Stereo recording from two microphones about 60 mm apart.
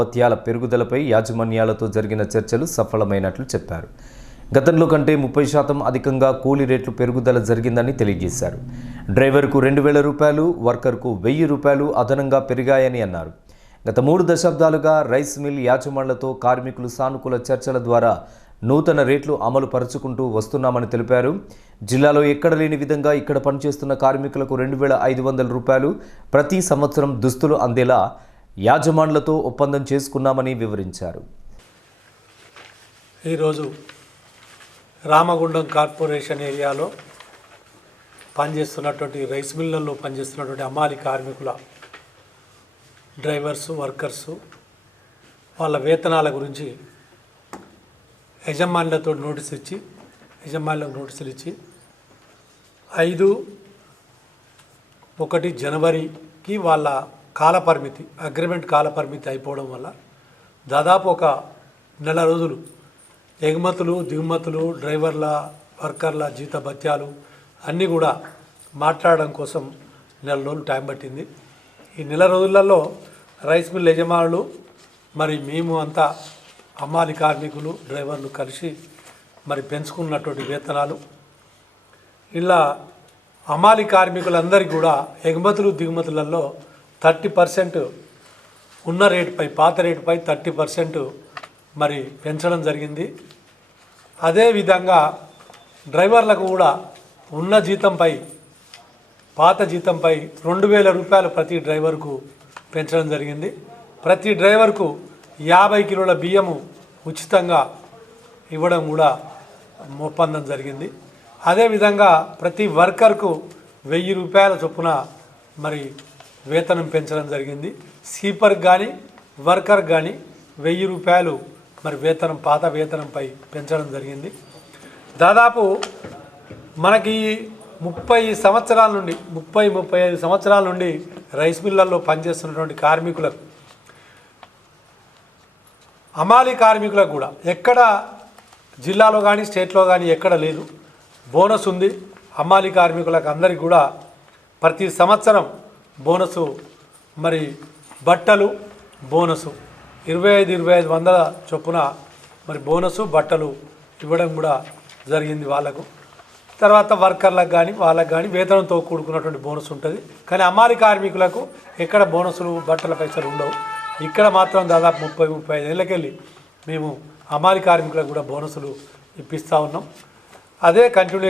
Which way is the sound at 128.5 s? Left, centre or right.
Centre.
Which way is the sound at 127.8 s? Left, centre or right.
Left.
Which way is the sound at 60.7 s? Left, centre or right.
Centre.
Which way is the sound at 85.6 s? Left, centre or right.
Centre.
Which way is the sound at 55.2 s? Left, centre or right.
Centre.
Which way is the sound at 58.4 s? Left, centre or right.
Centre.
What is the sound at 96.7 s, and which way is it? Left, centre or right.
A man's voice, left.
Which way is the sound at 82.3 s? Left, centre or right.
Centre.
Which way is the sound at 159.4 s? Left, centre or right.
Centre.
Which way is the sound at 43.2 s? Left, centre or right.
Centre.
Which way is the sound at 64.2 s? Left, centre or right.
Centre.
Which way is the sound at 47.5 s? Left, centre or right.
Centre.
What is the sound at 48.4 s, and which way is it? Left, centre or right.
Speech, centre.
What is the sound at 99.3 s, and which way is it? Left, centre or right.
A man's voice, centre.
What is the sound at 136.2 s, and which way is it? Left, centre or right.
A man's voice, centre.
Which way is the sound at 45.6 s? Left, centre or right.
Centre.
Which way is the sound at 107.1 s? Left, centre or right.
Centre.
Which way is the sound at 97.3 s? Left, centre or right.
Centre.